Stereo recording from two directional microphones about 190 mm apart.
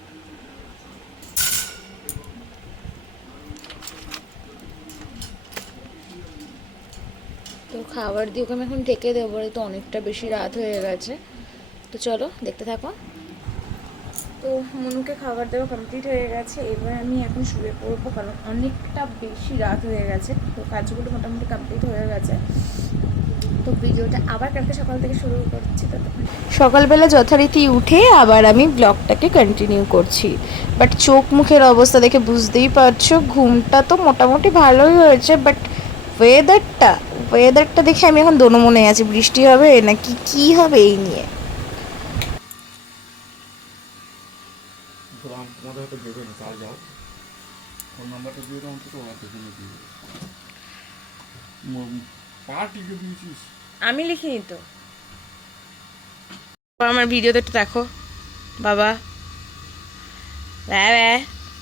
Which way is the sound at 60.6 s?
5° right (ahead or behind).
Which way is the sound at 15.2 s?
15° right (ahead or behind).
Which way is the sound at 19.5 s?
10° right (ahead or behind).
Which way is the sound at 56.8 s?
5° right (ahead or behind).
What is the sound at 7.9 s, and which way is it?
A woman's voice, centre (ahead or behind).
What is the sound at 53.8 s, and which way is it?
A woman's voice, 10° right (ahead or behind).